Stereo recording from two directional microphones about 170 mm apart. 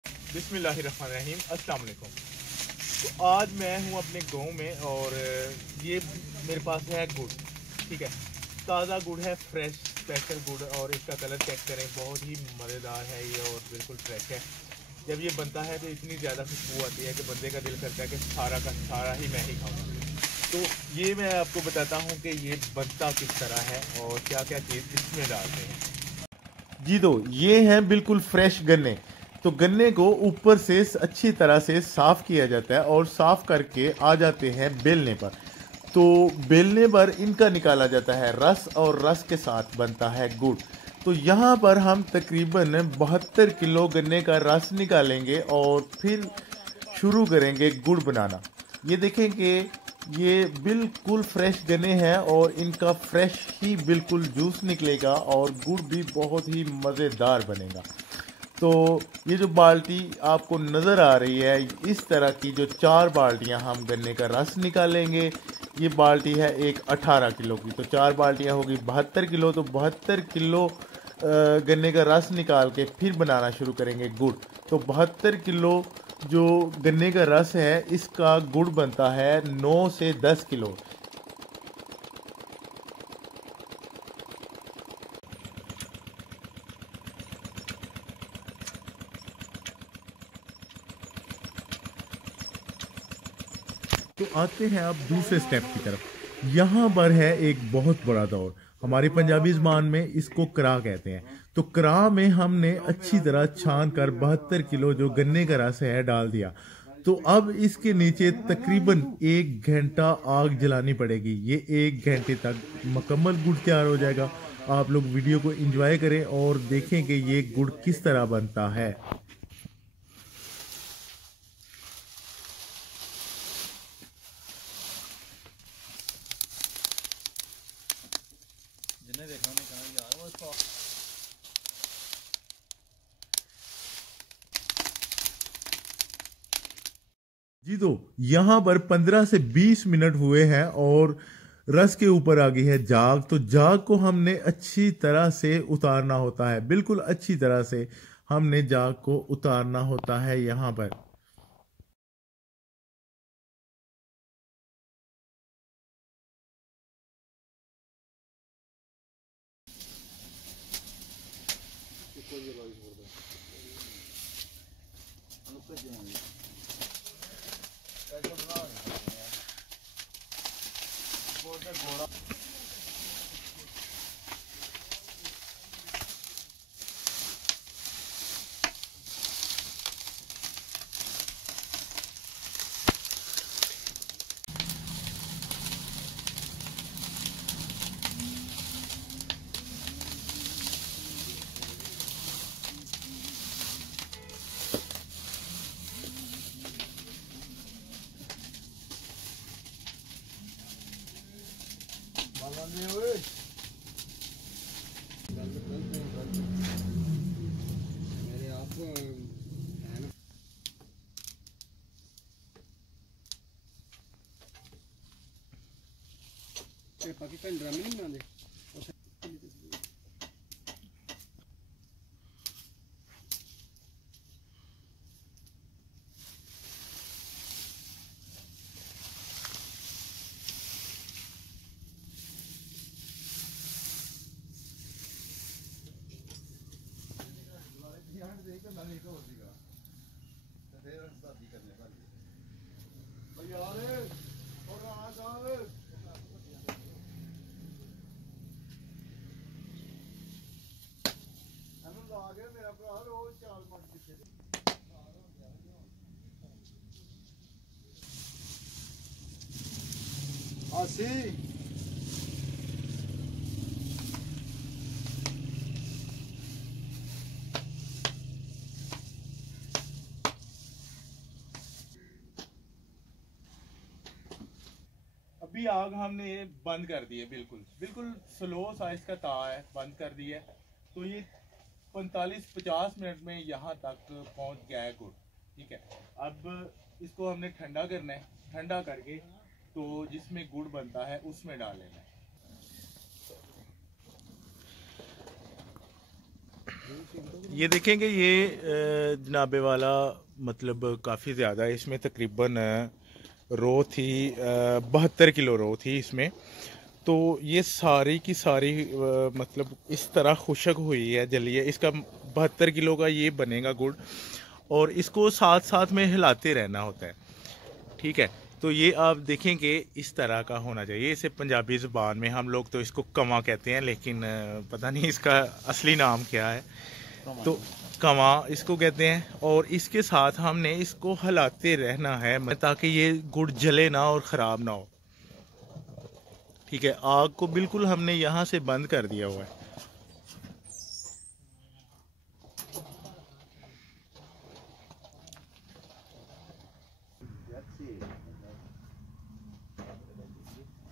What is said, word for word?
बिस्मिल्लाहिर्रहमानिर्रहीम, अस्सलाम वालेकुम। तो आज मैं हूँ अपने गांव में और ये मेरे पास है गुड़, ठीक है, ताज़ा गुड़ है, फ्रेश स्पेशल गुड़। और इसका कलर चेक करें, बहुत ही मज़ेदार है ये और बिल्कुल फ्रेश है। जब ये बनता है तो इतनी ज़्यादा खुशबू आती है कि बंदे का दिल करता है कि सारा का सारा ही मैं ही खाऊँ। तो ये मैं आपको बताता हूँ कि ये बनता किस तरह है और क्या क्या चीज़ इसमें डालते हैं। जी तो ये हैं बिल्कुल फ्रेश गन्ने। तो गन्ने को ऊपर से अच्छी तरह से साफ़ किया जाता है और साफ़ करके आ जाते हैं बेलने पर। तो बेलने पर इनका निकाला जाता है रस और रस के साथ बनता है गुड़। तो यहाँ पर हम तकरीबन बहत्तर किलो गन्ने का रस निकालेंगे और फिर शुरू करेंगे गुड़ बनाना। ये देखें कि ये बिल्कुल फ्रेश गन्ने हैं और इनका फ्रेश ही बिल्कुल जूस निकलेगा और गुड़ भी बहुत ही मज़ेदार बनेगा। तो ये जो बाल्टी आपको नज़र आ रही है, इस तरह की जो चार बाल्टियां हम गन्ने का रस निकालेंगे। ये बाल्टी है एक अठारह किलो की, तो चार बाल्टियां होगी बहत्तर किलो। तो बहत्तर किलो गन्ने का रस निकाल के फिर बनाना शुरू करेंगे गुड़। तो बहत्तर किलो जो गन्ने का रस है, इसका गुड़ बनता है नौ से दस किलो। तो आते हैं आप दूसरे स्टेप की तरफ। यहाँ पर है एक बहुत बड़ा दौर, हमारी पंजाबी ज़बान में इसको करा कहते हैं। तो करा में हमने अच्छी तरह छान कर बहत्तर किलो जो गन्ने का रस है डाल दिया। तो अब इसके नीचे तकरीबन एक घंटा आग जलानी पड़ेगी। ये एक घंटे तक मुकम्मल गुड़ तैयार हो जाएगा। आप लोग वीडियो को एंजॉय करें और देखें कि ये गुड़ किस तरह बनता है। जी तो यहाँ पर पंद्रह से बीस मिनट हुए हैं और रस के ऊपर आ गई है जाग। तो जाग को हमने अच्छी तरह से उतारना होता है, बिल्कुल अच्छी तरह से हमने जाग को उतारना होता है यहाँ पर। Valeu, ei! मेरे आप है ना ये पाकिस्तान ड्रामे नहीं बनाते देख कर लाने का हो जाएगा तो फिर शादी करने का भाई यार और आ जा हम लोग आ गए मेरा भरा रोज चाल पांच पीछे अस्सी अभी आग हमने बंद कर दी है, बिल्कुल बिल्कुल स्लो साइज का ताव है, बंद कर दी है। तो ये पैंतालीस पचास मिनट में यहाँ तक पहुँच गया है गुड़, ठीक है। अब इसको हमने ठंडा करना है, ठंडा करके तो जिसमें गुड़ बनता है उसमें डाल लेना है। ये देखेंगे ये जनाबे वाला मतलब काफ़ी ज़्यादा है, इसमें तकरीबन रो थी बहत्तर किलो रो थी इसमें। तो ये सारी की सारी मतलब इस तरह खुशक हुई है, जलिए इसका बहत्तर किलो का ये बनेगा गुड़, और इसको साथ साथ में हिलाते रहना होता है, ठीक है। तो ये आप देखेंगे इस तरह का होना चाहिए। इसे पंजाबी ज़ुबान में हम लोग तो इसको कमा कहते हैं, लेकिन पता नहीं इसका असली नाम क्या है। तो कमा इसको कहते हैं, और इसके साथ हमने इसको हिलाते रहना है ताकि ये गुड़ जले ना और ख़राब ना हो, ठीक है। आग को बिल्कुल हमने यहाँ से बंद कर दिया हुआ है।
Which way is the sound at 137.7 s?
15° right (ahead or behind).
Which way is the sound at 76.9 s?
10° right (ahead or behind).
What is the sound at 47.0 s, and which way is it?
Speech, 20° right (ahead or behind).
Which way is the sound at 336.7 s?
Centre (ahead or behind).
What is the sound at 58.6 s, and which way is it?
Speech, 15° right (ahead or behind).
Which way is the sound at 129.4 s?
Centre (ahead or behind).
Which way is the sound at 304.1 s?
5° right (ahead or behind).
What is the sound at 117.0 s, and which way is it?
Speech, 10° right (ahead or behind).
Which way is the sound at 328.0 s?
5° right (ahead or behind).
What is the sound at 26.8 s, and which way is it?
Speech, 15° right (ahead or behind).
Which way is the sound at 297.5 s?
Centre (ahead or behind).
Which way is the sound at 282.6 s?
15° left (ahead or behind).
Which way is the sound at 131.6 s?
Centre (ahead or behind).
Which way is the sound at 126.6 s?
Centre (ahead or behind).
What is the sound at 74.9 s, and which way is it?
Speech, 10° right (ahead or behind).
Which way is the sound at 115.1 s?
10° right (ahead or behind).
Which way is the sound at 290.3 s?
15° left (ahead or behind).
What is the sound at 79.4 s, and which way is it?
Speech, 25° right (ahead or behind).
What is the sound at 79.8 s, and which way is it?
Speech, 10° right (ahead or behind).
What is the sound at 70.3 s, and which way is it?
Speech, 15° right (ahead or behind).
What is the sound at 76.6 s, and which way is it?
Speech, 25° right (ahead or behind).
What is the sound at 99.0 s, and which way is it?
A man's voice, 10° right (ahead or behind).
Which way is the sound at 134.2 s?
5° right (ahead or behind).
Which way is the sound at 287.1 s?
10° left (ahead or behind).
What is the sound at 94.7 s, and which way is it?
A man's voice, 10° right (ahead or behind).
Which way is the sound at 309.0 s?
15° right (ahead or behind).